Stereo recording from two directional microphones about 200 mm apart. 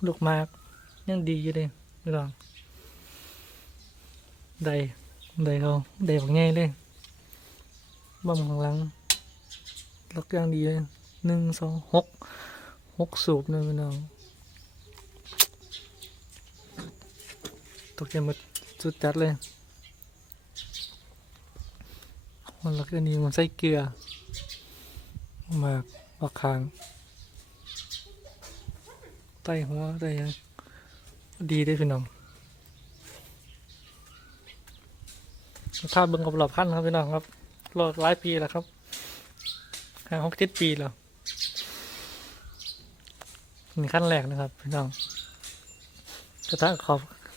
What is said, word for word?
ลูกมากยังดีอยู่เลยลองได้ได้เขาได้แบบง่ายเลยบ่มข้างหลังล็อกย่างดีเลยหนึ่งสองหกหกสูบเลยพี่น้องตกใจหมดสุดจัดเลยมันล็อกย่างดีมันใส่เกลือมากออกคางไต้หัวได้ยังดีได้พี่น้องถ้าเบิ่งกับหลอบพันครับพี่น้องครับรอหลายปีแล้วครับห้าหกเจ็ดปีแล้วมีขั้นแรกนะครับพี่น้องกระทะขอบ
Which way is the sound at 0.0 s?
15° left (ahead or behind).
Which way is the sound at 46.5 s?
15° left (ahead or behind).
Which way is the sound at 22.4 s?
20° left (ahead or behind).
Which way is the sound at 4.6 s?
Centre (ahead or behind).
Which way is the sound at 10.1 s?
15° left (ahead or behind).